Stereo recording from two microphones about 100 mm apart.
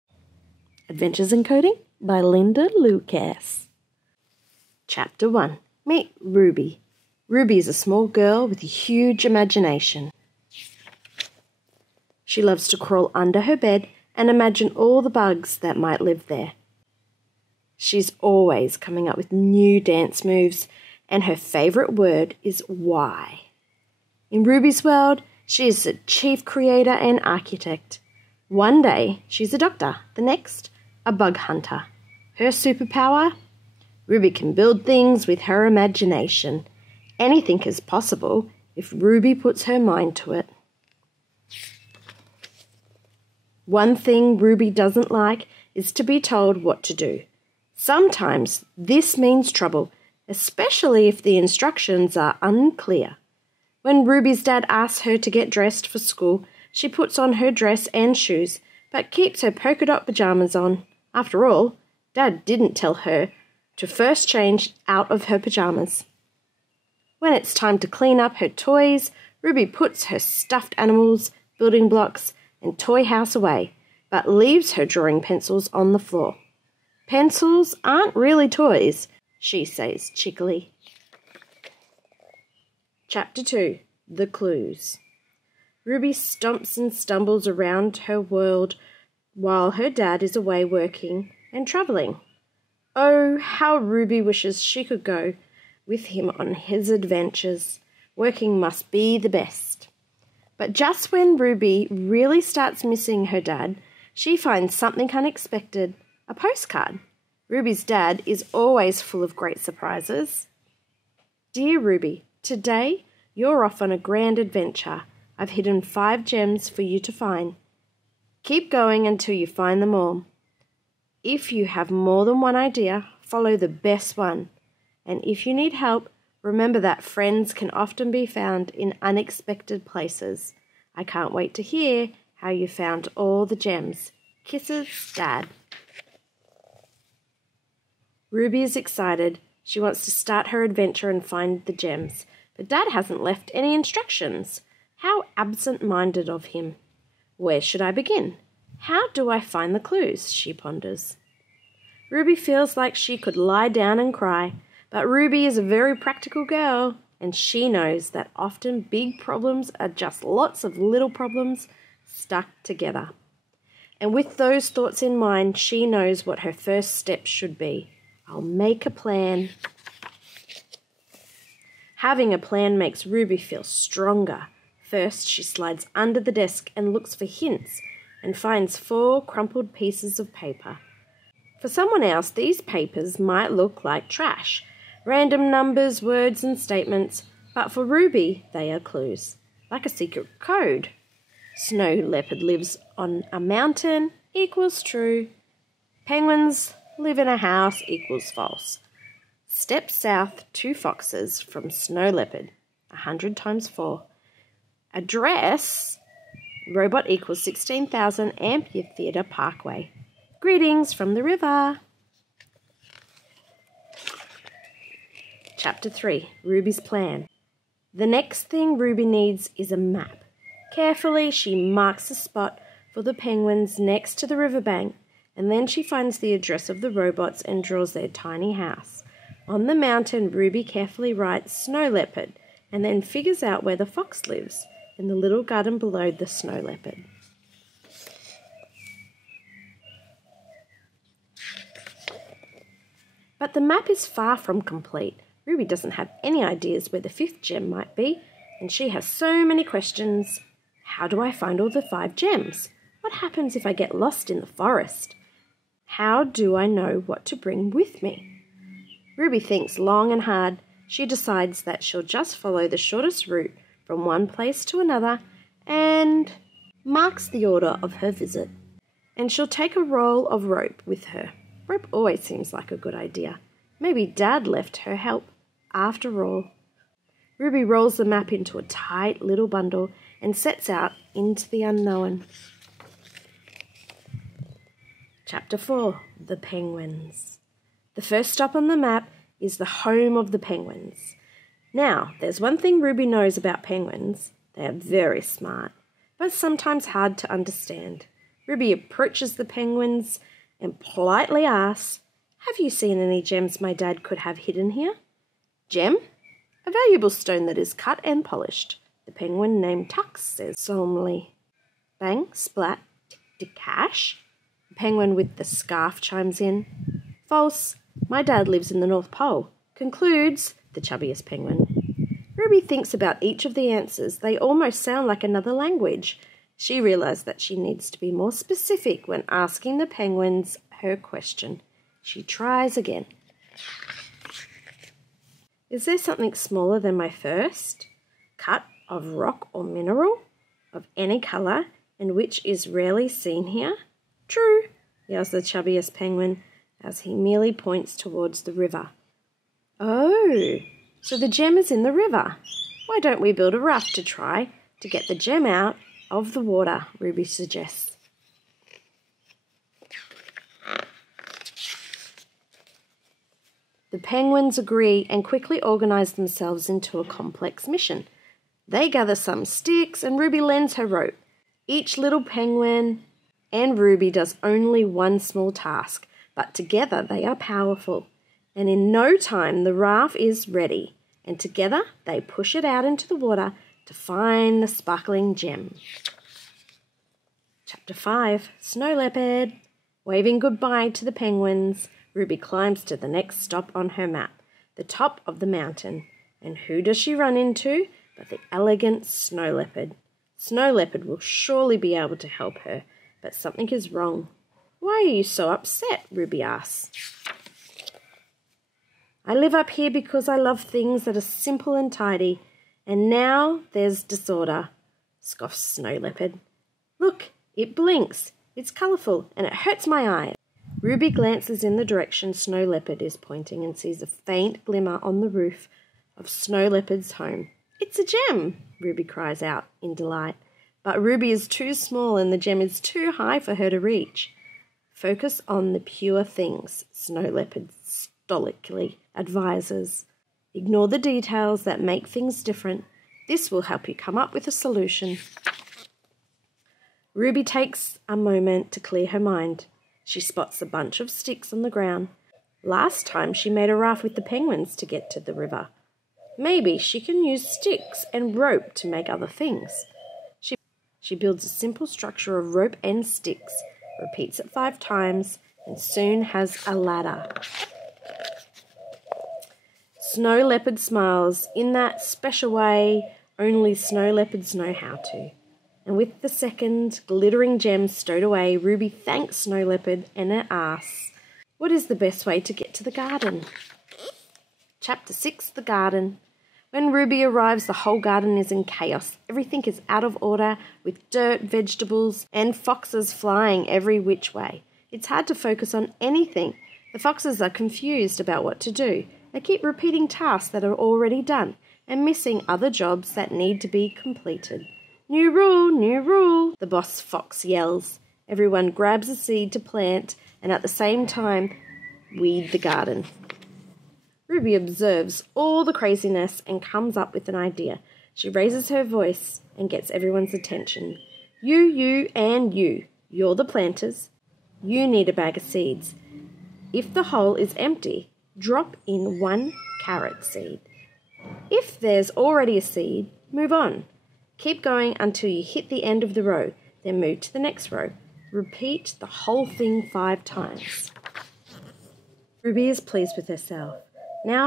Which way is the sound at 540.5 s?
5° left (ahead or behind).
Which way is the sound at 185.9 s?
20° right (ahead or behind).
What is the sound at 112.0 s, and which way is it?
Speech, 35° right (ahead or behind).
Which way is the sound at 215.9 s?
30° right (ahead or behind).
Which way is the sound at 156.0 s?
15° right (ahead or behind).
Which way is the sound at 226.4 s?
40° right (ahead or behind).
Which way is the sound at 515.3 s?
30° right (ahead or behind).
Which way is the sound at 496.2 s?
35° right (ahead or behind).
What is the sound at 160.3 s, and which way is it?
Speech, 35° right (ahead or behind).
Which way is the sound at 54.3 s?
15° right (ahead or behind).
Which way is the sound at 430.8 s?
25° right (ahead or behind).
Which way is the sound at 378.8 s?
20° right (ahead or behind).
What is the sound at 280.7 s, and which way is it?
A woman's voice, 20° right (ahead or behind).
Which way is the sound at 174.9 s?
30° right (ahead or behind).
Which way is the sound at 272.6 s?
20° right (ahead or behind).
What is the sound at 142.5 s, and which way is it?
Speech, 25° right (ahead or behind).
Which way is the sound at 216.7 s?
40° right (ahead or behind).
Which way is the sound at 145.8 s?
20° right (ahead or behind).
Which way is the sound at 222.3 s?
20° right (ahead or behind).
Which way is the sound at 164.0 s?
30° right (ahead or behind).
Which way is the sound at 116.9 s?
40° right (ahead or behind).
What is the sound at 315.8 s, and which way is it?
Speech, 20° right (ahead or behind).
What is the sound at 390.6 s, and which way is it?
Speech, 25° right (ahead or behind).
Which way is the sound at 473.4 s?
20° right (ahead or behind).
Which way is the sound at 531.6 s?
15° right (ahead or behind).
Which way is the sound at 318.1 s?
30° right (ahead or behind).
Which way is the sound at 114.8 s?
20° right (ahead or behind).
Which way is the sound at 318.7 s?
20° right (ahead or behind).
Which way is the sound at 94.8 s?
25° right (ahead or behind).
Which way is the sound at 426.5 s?
20° right (ahead or behind).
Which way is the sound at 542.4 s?
50° right (ahead or behind).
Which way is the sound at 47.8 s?
15° right (ahead or behind).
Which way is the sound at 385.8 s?
5° left (ahead or behind).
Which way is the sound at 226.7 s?
15° right (ahead or behind).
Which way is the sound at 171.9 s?
25° right (ahead or behind).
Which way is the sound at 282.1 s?
Centre (ahead or behind).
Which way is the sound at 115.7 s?
20° right (ahead or behind).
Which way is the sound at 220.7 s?
30° right (ahead or behind).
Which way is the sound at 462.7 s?
30° right (ahead or behind).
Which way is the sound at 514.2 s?
25° right (ahead or behind).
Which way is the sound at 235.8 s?
15° right (ahead or behind).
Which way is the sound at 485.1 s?
40° right (ahead or behind).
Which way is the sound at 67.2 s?
25° right (ahead or behind).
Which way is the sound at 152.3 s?
15° right (ahead or behind).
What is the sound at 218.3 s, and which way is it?
Speech, 45° right (ahead or behind).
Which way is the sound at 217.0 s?
20° right (ahead or behind).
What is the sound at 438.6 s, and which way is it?
Speech, 20° right (ahead or behind).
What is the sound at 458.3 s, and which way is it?
Speech, 15° right (ahead or behind).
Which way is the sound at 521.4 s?
20° right (ahead or behind).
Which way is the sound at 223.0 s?
30° right (ahead or behind).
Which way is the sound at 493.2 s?
25° right (ahead or behind).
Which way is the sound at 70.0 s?
15° right (ahead or behind).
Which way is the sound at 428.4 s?
20° right (ahead or behind).